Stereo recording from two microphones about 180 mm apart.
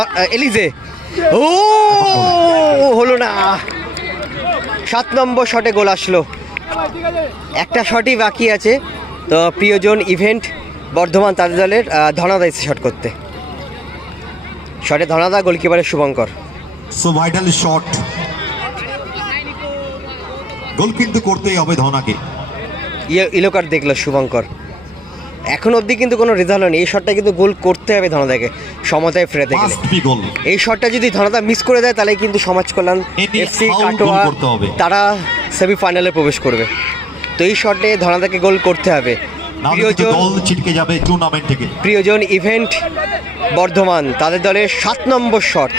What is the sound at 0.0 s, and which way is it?
Speech, centre (ahead or behind).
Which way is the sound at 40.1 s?
50° left (ahead or behind).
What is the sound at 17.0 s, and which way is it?
A man's voice, 70° left (ahead or behind).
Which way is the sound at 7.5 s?
Centre (ahead or behind).